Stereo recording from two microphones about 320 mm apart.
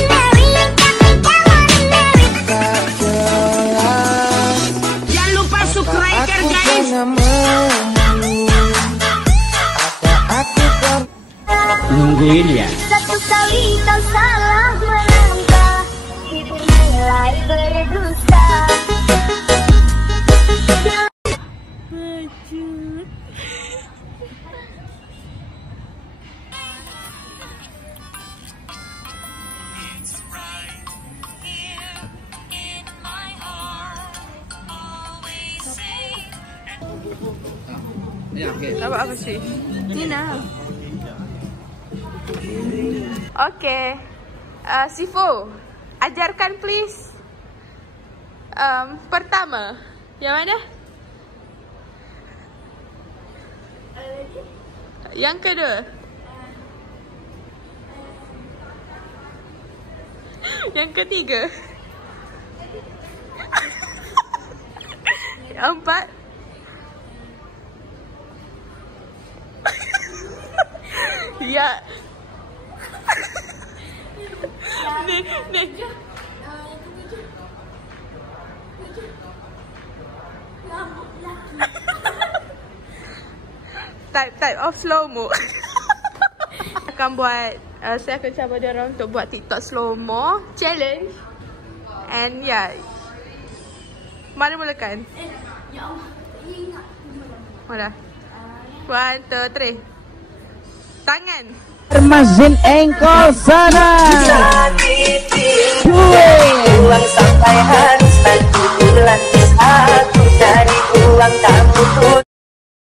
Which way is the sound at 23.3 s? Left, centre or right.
Right.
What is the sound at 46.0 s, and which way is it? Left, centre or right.
A woman's voice, centre.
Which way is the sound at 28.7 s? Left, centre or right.
Centre.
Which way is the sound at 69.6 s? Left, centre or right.
Centre.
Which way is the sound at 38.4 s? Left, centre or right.
Right.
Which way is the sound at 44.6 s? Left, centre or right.
Centre.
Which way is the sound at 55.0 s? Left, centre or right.
Centre.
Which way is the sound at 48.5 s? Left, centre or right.
Centre.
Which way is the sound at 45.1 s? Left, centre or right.
Centre.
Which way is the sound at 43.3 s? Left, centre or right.
Centre.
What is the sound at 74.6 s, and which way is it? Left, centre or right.
Speech, centre.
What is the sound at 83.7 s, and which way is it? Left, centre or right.
Speech, centre.